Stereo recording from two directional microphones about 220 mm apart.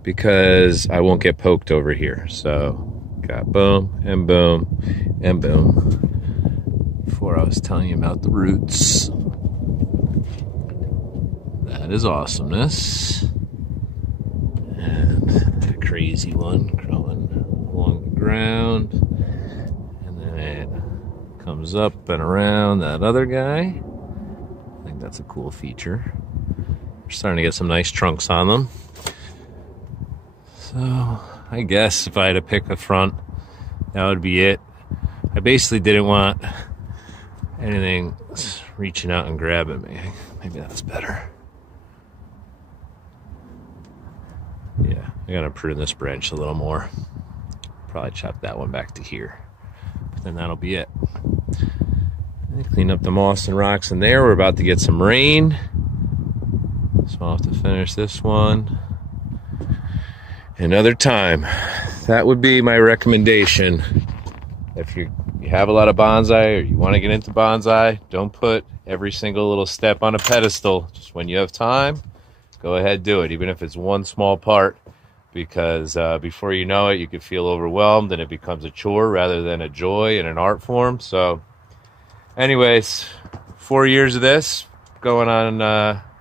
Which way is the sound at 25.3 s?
5° right (ahead or behind).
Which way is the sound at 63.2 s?
45° right (ahead or behind).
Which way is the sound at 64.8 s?
10° right (ahead or behind).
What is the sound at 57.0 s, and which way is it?
Speech, 5° right (ahead or behind).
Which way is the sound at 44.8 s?
10° right (ahead or behind).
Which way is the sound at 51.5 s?
5° right (ahead or behind).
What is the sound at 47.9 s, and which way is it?
Speech, 5° right (ahead or behind).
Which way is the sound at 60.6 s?
Centre (ahead or behind).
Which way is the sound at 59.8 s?
Centre (ahead or behind).